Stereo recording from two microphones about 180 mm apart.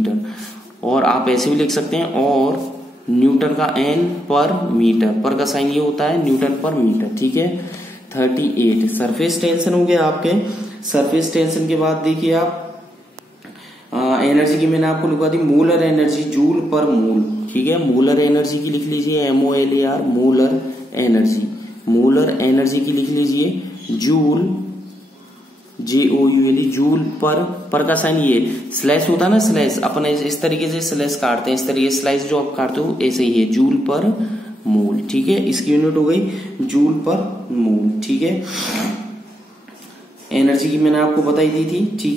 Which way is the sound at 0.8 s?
5° left (ahead or behind).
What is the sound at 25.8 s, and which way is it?
Speech, 20° left (ahead or behind).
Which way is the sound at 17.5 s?
10° left (ahead or behind).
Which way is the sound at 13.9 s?
Centre (ahead or behind).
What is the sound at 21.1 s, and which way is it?
A man's voice, 15° left (ahead or behind).